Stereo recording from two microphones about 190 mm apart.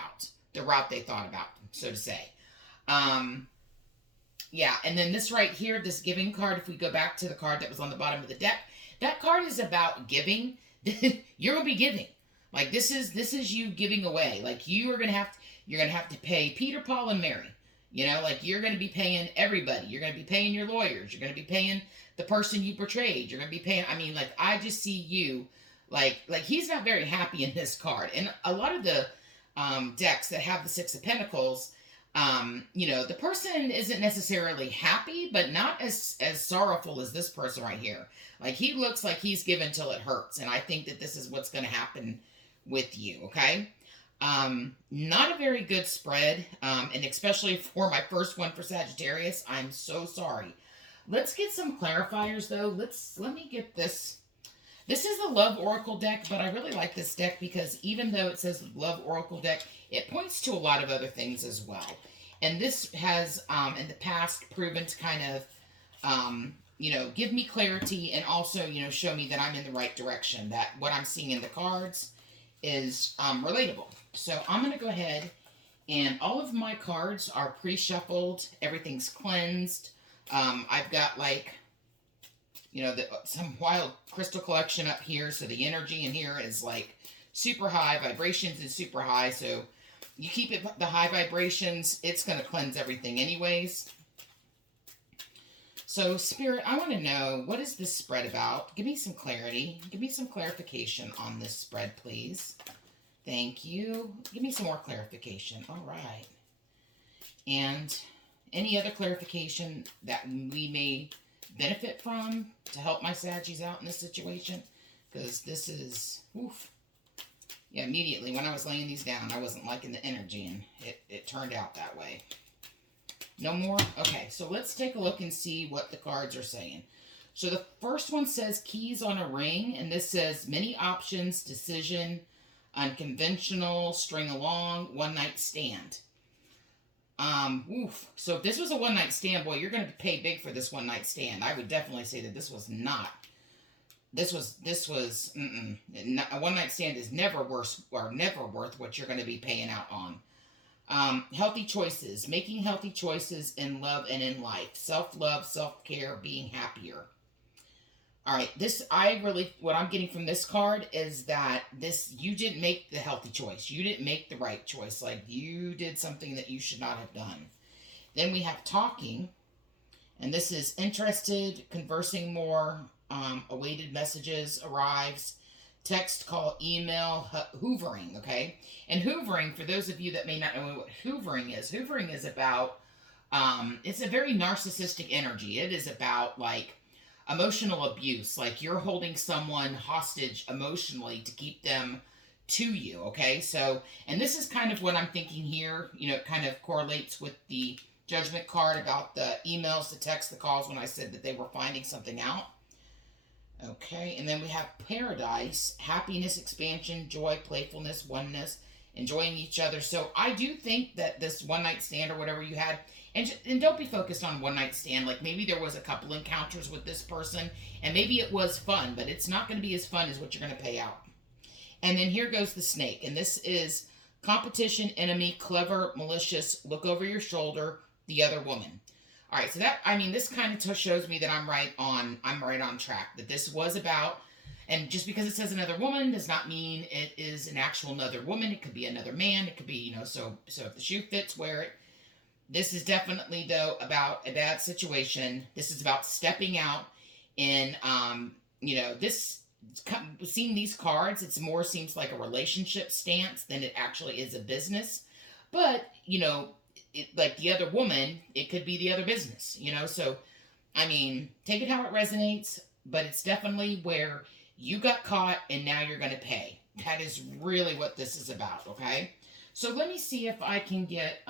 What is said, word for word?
the route they thought about, so to say. Um, yeah, and then this right here, this giving card, if we go back to the card that was on the bottom of the deck, that card is about giving. You're going to be giving. Like, this is this is you giving away. Like, you are going to have to, you're going to have to pay Peter, Paul, and Mary. You know, like, you're going to be paying everybody. You're going to be paying your lawyers. You're going to be paying the person you portrayed. You're going to be paying, I mean, like, I just see you, like, like he's not very happy in this card. And a lot of the um, decks that have the Six of Pentacles, um, you know, the person isn't necessarily happy, but not as, as sorrowful as this person right here. Like, he looks like he's given till it hurts. And I think that this is what's going to happen with you, okay? Um, not a very good spread, um, and especially for my first one for Sagittarius, I'm so sorry. Let's get some clarifiers, though. Let's, let me get this. This is the Love Oracle deck, but I really like this deck because even though it says Love Oracle deck, it points to a lot of other things as well. And this has, um, in the past, proven to kind of, um, you know, give me clarity and also, you know, show me that I'm in the right direction, that what I'm seeing in the cards is um, relatable. So I'm going to go ahead, and all of my cards are pre-shuffled. Everything's cleansed. Um, I've got, like, you know, the, some wild crystal collection up here, so the energy in here is, like, super high. Vibrations is super high, so you keep it the high vibrations, it's going to cleanse everything anyways. So, Spirit, I want to know, what is this spread about? Give me some clarity. Give me some clarification on this spread, please. Thank you. Give me some more clarification. All right. And any other clarification that we may benefit from to help my Saggies out in this situation? Because this is, oof. Yeah, immediately when I was laying these down, I wasn't liking the energy, and it, it turned out that way. No more? Okay, so let's take a look and see what the cards are saying. So the first one says keys on a ring, and this says many options, decision, unconventional, string along, one night stand. Um, oof. So if this was a one night stand, boy, you're going to pay big for this one night stand. I would definitely say that this was not. This was, this was, mm-mm. A one night stand is never worth, or never worth what you're going to be paying out on. Um, healthy choices, making healthy choices in love and in life. Self-love, self-care, being happier. All right, this, I really, what I'm getting from this card is that this, you didn't make the healthy choice. You didn't make the right choice. Like, you did something that you should not have done. Then we have talking, and this is interested, conversing more, um, awaited messages, arrives, text, call, email, hoovering, okay? And hoovering, for those of you that may not know what hoovering is, hoovering is about, um, it's a very narcissistic energy. It is about, like, emotional abuse. Like, you're holding someone hostage emotionally to keep them to you, okay? So, and this is kind of what I'm thinking here. You know, it kind of correlates with the Judgment card about the emails, the texts, the calls when I said that they were finding something out. Okay, and then we have paradise, happiness, expansion, joy, playfulness, oneness, enjoying each other. So I do think that this one night stand or whatever you had, and, just, and don't be focused on one night stand. Like, maybe there was a couple encounters with this person, and maybe it was fun, but it's not going to be as fun as what you're going to pay out. And then here goes the snake, and this is competition, enemy, clever, malicious, look over your shoulder, the other woman. All right, so that, I mean, this kind of shows me that I'm right on, I'm right on track, that this was about, and just because it says another woman does not mean it is an actual another woman. It could be another man. It could be, you know, so, so if the shoe fits, wear it. This is definitely, though, about a bad situation. This is about stepping out in, um, you know, this, seeing these cards, it's more seems like a relationship stance than it actually is a business. But, you know, It, like the other woman, it could be the other business, you know, so, I mean, take it how it resonates, but it's definitely where you got caught and now you're going to pay. That is really what this is about, okay? So let me see if I can get,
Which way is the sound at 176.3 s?
40° right (ahead or behind).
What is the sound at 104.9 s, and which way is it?
Speech, 40° right (ahead or behind).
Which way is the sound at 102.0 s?
40° right (ahead or behind).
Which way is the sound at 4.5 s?
40° right (ahead or behind).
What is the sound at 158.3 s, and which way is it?
Speech, 40° right (ahead or behind).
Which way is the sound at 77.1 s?
35° right (ahead or behind).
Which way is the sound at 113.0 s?
40° right (ahead or behind).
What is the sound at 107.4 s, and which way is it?
Speech, 40° right (ahead or behind).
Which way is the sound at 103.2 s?
40° right (ahead or behind).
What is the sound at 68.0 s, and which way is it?
Speech, 40° right (ahead or behind).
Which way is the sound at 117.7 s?
40° right (ahead or behind).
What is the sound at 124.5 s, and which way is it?
Speech, 40° right (ahead or behind).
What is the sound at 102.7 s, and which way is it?
Speech, 25° right (ahead or behind).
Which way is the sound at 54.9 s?
40° right (ahead or behind).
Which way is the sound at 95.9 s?
40° right (ahead or behind).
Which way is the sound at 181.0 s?
35° right (ahead or behind).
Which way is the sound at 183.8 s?
35° right (ahead or behind).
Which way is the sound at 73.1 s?
40° right (ahead or behind).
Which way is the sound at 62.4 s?
40° right (ahead or behind).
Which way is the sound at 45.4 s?
40° right (ahead or behind).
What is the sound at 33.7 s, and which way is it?
Speech, 40° right (ahead or behind).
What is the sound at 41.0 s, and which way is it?
Speech, 40° right (ahead or behind).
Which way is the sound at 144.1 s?
40° right (ahead or behind).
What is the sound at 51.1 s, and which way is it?
Speech, 40° right (ahead or behind).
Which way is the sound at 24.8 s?
35° right (ahead or behind).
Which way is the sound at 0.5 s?
40° right (ahead or behind).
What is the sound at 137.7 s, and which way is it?
Speech, 40° right (ahead or behind).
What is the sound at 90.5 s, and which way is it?
Speech, 40° right (ahead or behind).